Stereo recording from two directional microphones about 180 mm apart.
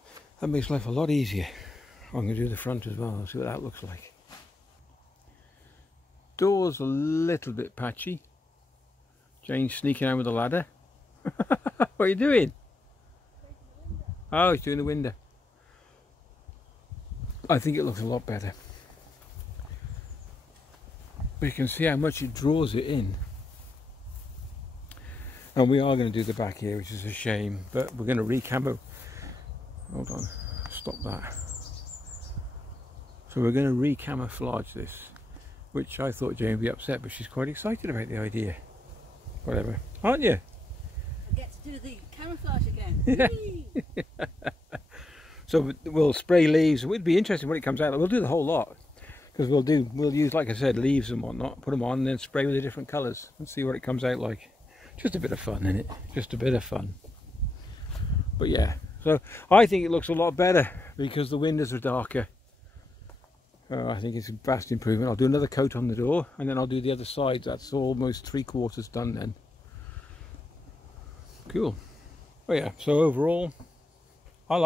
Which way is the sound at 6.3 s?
20° left (ahead or behind).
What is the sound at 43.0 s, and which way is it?
Speech, 10° right (ahead or behind).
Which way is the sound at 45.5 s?
Centre (ahead or behind).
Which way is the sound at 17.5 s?
15° left (ahead or behind).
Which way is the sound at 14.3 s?
10° left (ahead or behind).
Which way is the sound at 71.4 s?
Centre (ahead or behind).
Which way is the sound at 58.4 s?
20° left (ahead or behind).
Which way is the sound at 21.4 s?
10° left (ahead or behind).